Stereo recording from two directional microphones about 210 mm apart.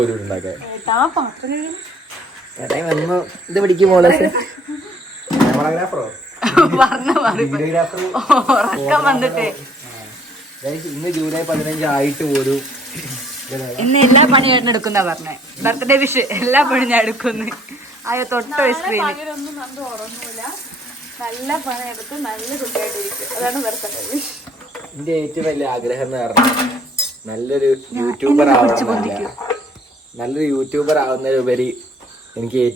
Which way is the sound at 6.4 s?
5° right (ahead or behind).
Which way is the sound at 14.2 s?
25° right (ahead or behind).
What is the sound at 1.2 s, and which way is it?
Speech, 20° right (ahead or behind).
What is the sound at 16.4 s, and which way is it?
Speech, 10° right (ahead or behind).